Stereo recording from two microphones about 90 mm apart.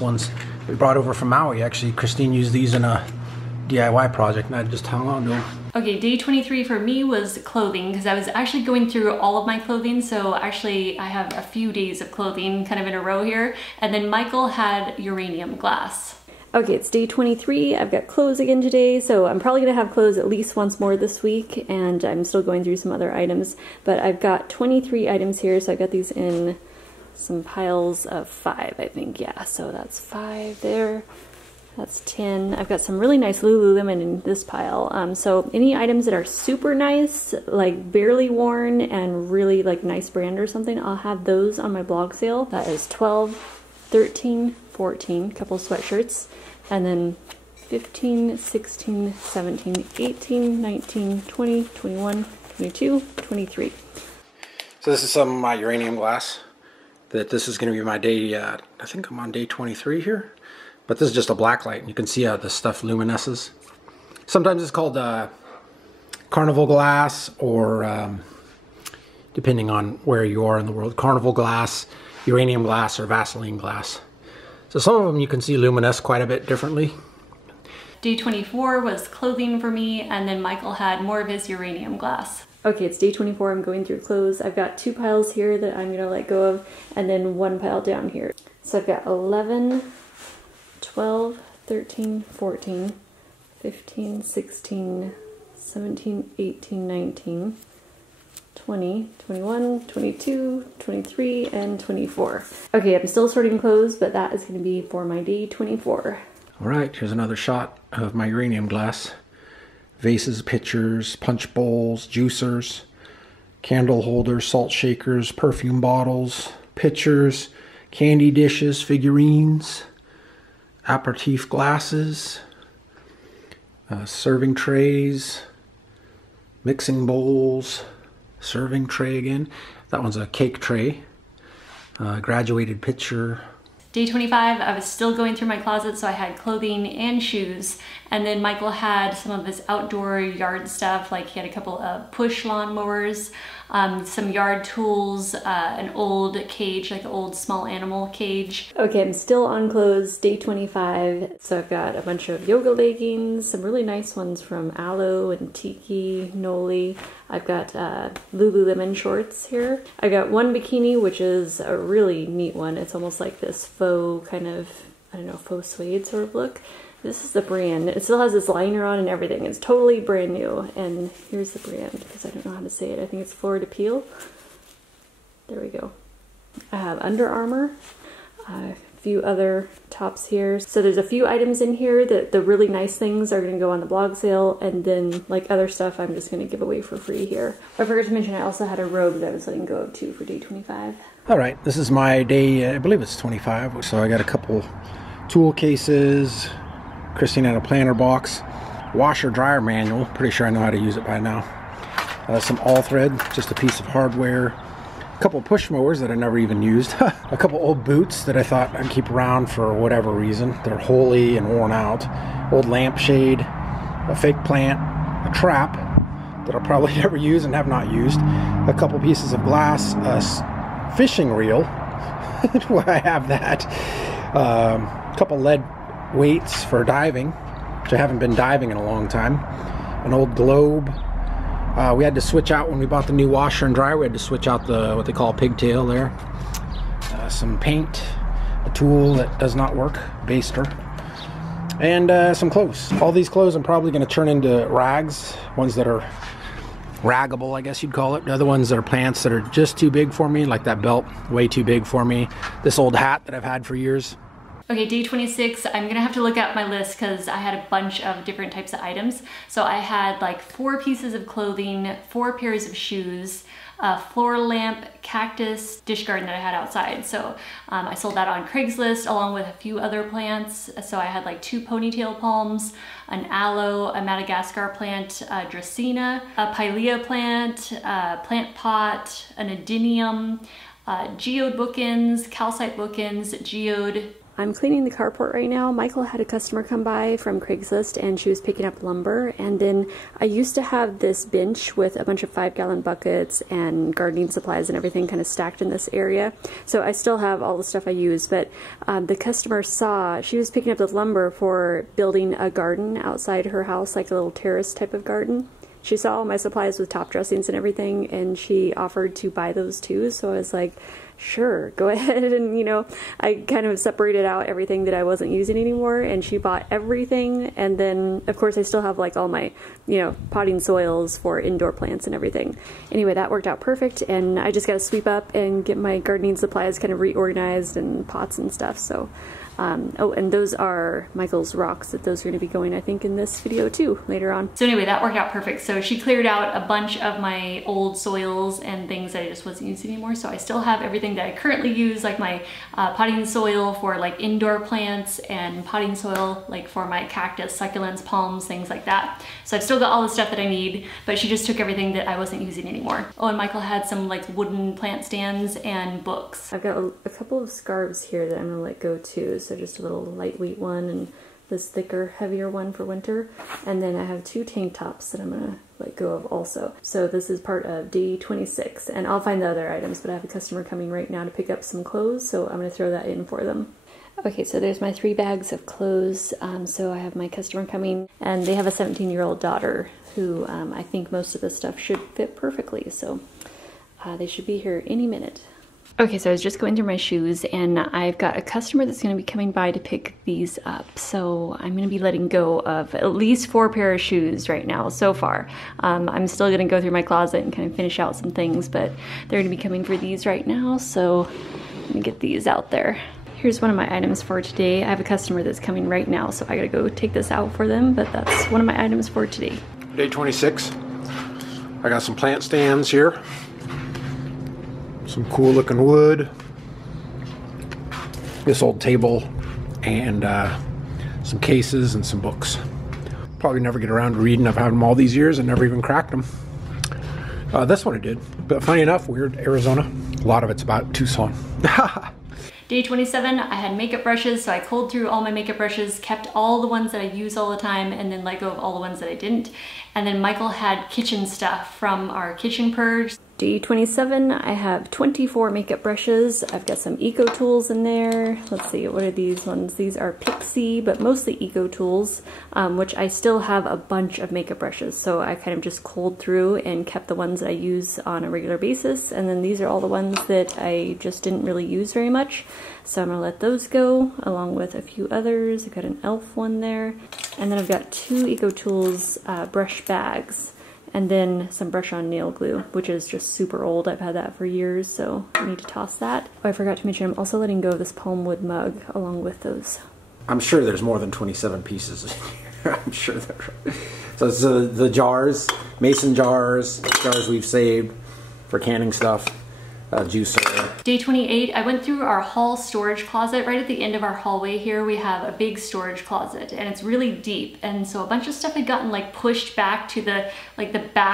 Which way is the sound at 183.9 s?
20° right (ahead or behind).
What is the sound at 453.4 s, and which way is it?
Speech, 20° right (ahead or behind).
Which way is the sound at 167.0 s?
15° right (ahead or behind).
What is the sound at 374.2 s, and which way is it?
Speech, 10° right (ahead or behind).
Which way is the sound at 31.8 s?
10° right (ahead or behind).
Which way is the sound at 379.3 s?
20° right (ahead or behind).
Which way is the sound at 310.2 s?
30° right (ahead or behind).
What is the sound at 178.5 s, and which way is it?
Speech, 25° right (ahead or behind).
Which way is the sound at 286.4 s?
25° right (ahead or behind).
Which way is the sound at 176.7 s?
30° right (ahead or behind).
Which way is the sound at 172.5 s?
15° right (ahead or behind).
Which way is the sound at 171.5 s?
Centre (ahead or behind).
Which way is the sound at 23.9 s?
20° right (ahead or behind).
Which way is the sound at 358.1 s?
25° right (ahead or behind).